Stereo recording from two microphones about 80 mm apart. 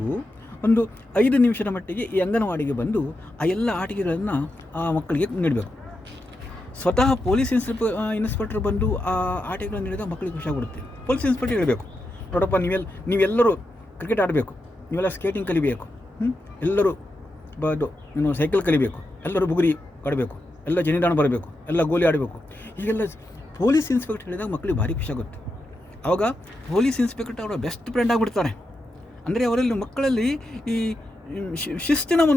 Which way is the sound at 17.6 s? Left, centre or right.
Left.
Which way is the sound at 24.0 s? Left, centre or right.
Left.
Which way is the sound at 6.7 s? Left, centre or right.
Centre.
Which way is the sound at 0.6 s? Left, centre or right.
Centre.